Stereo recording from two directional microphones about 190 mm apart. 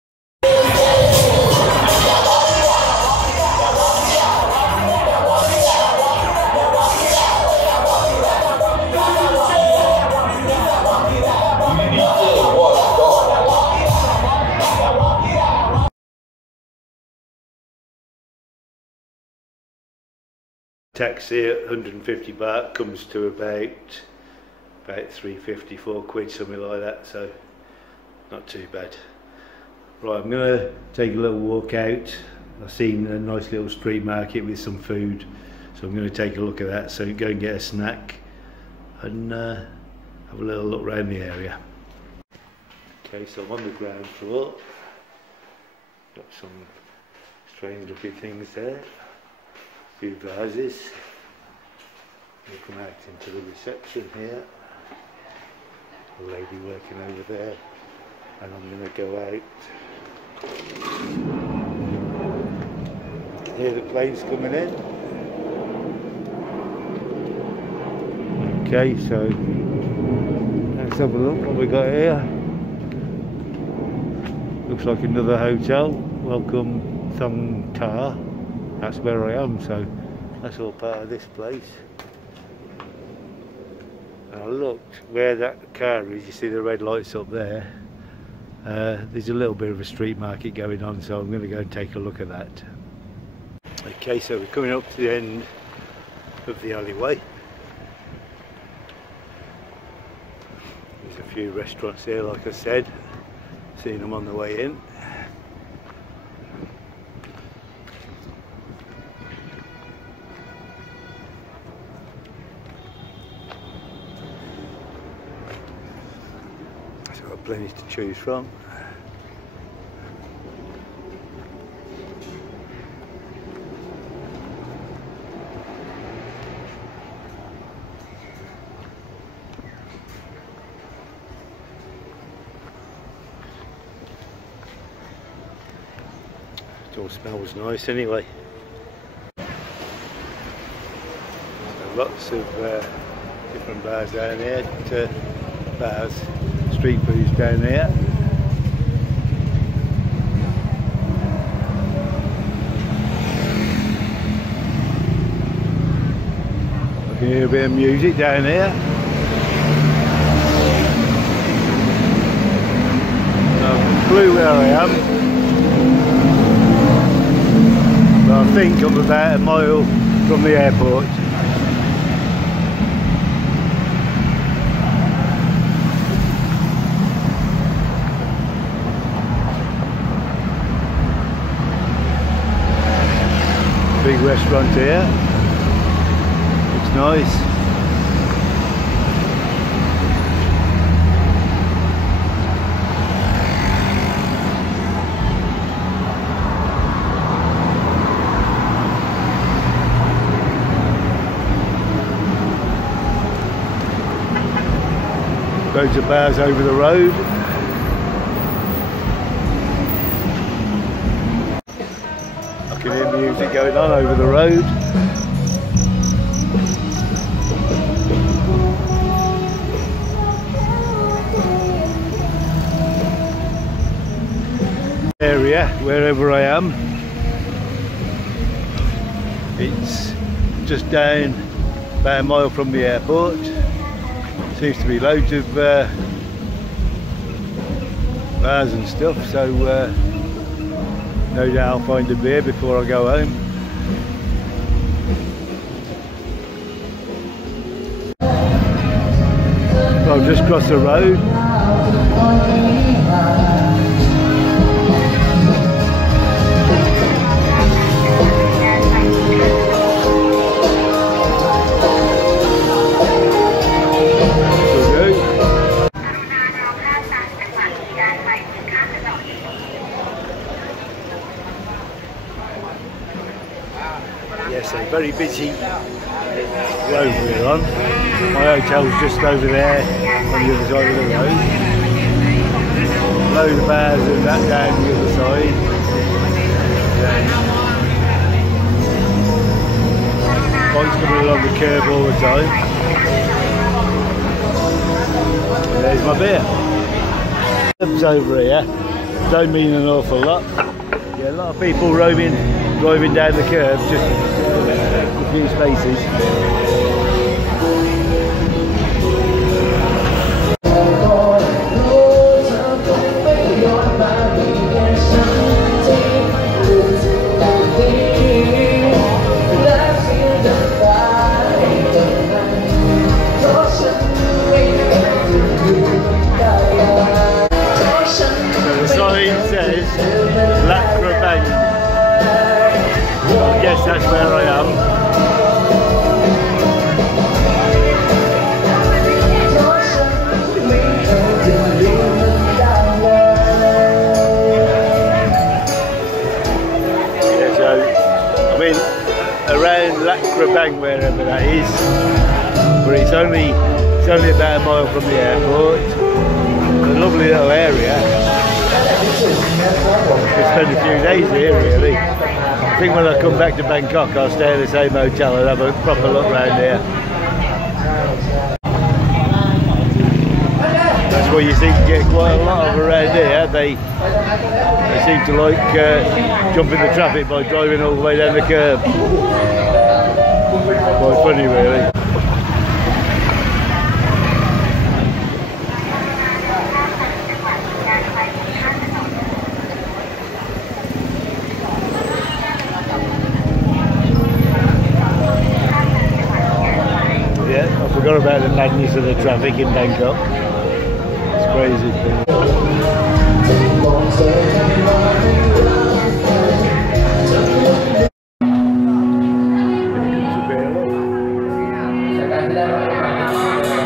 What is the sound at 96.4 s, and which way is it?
Speech, 10° left (ahead or behind).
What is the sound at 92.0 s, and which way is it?
Speech, centre (ahead or behind).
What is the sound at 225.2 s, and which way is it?
Speech, 5° left (ahead or behind).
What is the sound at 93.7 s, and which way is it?
Speech, 5° left (ahead or behind).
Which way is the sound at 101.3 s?
10° left (ahead or behind).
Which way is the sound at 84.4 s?
5° left (ahead or behind).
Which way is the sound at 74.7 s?
Centre (ahead or behind).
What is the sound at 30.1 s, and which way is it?
Speech, 10° left (ahead or behind).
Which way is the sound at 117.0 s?
15° left (ahead or behind).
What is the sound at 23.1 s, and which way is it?
Speech, 10° left (ahead or behind).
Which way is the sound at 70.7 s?
15° left (ahead or behind).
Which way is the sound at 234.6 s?
Centre (ahead or behind).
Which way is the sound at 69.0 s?
5° left (ahead or behind).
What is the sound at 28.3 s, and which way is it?
Speech, 5° left (ahead or behind).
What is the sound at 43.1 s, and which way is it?
Speech, 25° right (ahead or behind).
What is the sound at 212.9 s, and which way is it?
Speech, 10° left (ahead or behind).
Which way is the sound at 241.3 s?
5° right (ahead or behind).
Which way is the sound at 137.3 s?
10° left (ahead or behind).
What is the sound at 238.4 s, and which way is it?
A man's voice, centre (ahead or behind).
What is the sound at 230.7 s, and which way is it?
Speech, 5° left (ahead or behind).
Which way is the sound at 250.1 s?
10° left (ahead or behind).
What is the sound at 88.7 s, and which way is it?
Speech, centre (ahead or behind).